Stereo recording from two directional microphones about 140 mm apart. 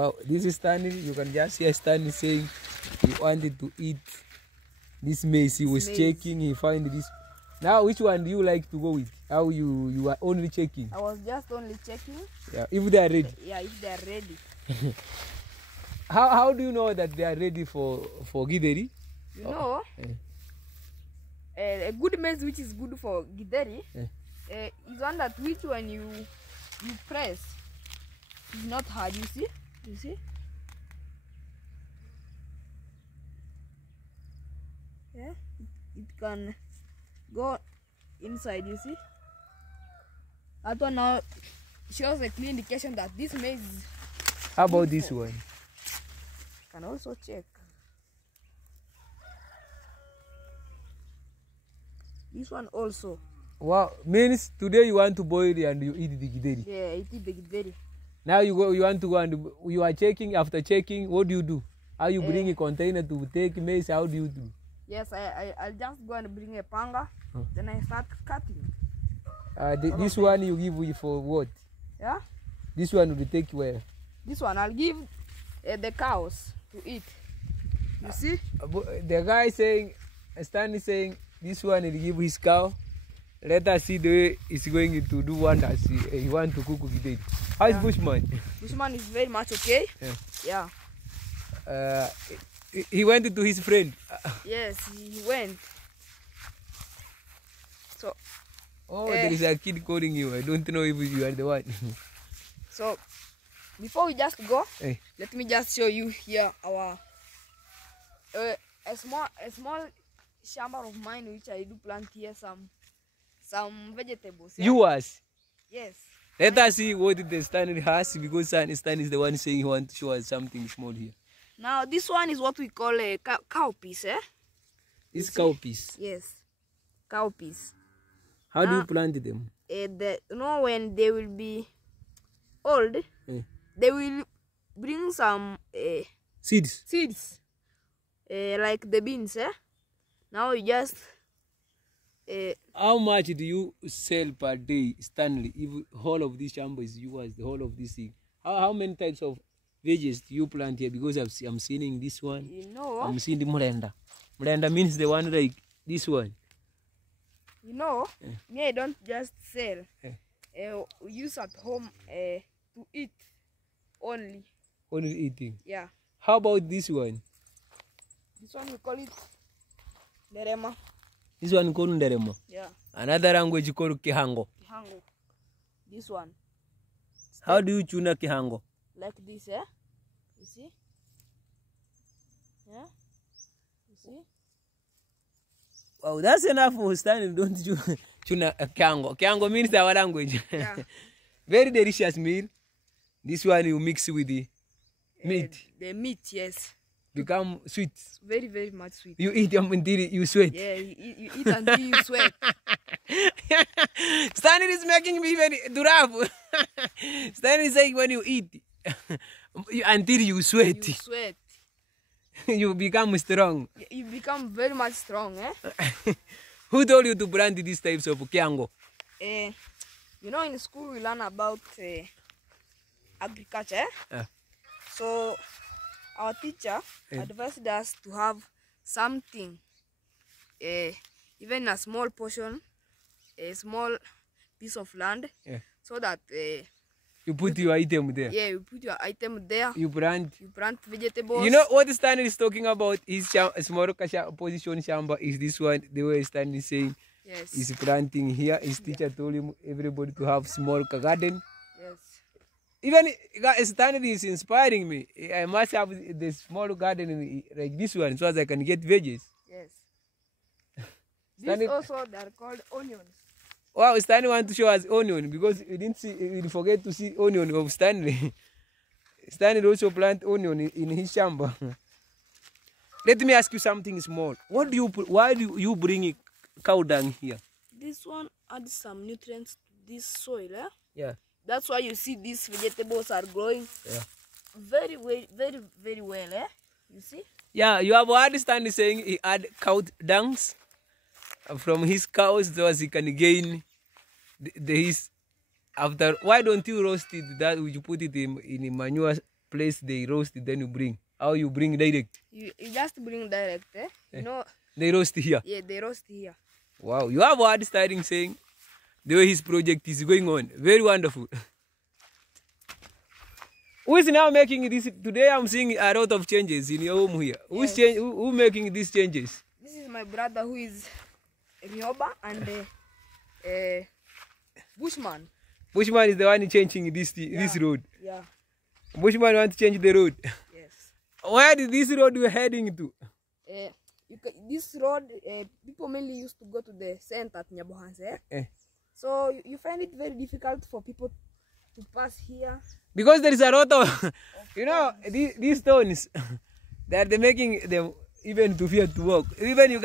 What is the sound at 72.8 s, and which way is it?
Speech, 40° right (ahead or behind).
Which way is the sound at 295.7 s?
10° right (ahead or behind).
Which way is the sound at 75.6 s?
5° left (ahead or behind).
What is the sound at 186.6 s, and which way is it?
Snicker, 20° right (ahead or behind).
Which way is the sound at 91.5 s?
20° right (ahead or behind).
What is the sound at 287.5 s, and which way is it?
A man's voice, 10° right (ahead or behind).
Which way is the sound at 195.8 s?
40° left (ahead or behind).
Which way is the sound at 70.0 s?
40° right (ahead or behind).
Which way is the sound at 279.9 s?
35° left (ahead or behind).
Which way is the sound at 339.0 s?
20° right (ahead or behind).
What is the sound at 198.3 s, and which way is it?
Speech, 35° left (ahead or behind).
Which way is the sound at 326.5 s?
10° left (ahead or behind).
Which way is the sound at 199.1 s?
5° left (ahead or behind).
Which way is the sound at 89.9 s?
10° right (ahead or behind).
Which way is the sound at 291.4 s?
5° right (ahead or behind).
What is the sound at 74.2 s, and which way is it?
Speech, 30° left (ahead or behind).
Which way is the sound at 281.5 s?
40° left (ahead or behind).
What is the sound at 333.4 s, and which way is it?
Speech, 25° right (ahead or behind).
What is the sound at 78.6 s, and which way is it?
Speech, 25° right (ahead or behind).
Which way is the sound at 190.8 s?
Centre (ahead or behind).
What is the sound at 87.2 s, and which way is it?
Speech, 10° left (ahead or behind).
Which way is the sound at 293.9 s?
10° right (ahead or behind).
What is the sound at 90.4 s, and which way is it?
Speech, centre (ahead or behind).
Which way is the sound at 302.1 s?
55° left (ahead or behind).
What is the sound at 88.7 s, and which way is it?
Speech, 10° left (ahead or behind).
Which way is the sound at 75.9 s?
5° right (ahead or behind).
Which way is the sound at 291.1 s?
15° left (ahead or behind).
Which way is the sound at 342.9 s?
5° left (ahead or behind).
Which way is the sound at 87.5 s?
10° right (ahead or behind).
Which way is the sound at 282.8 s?
25° left (ahead or behind).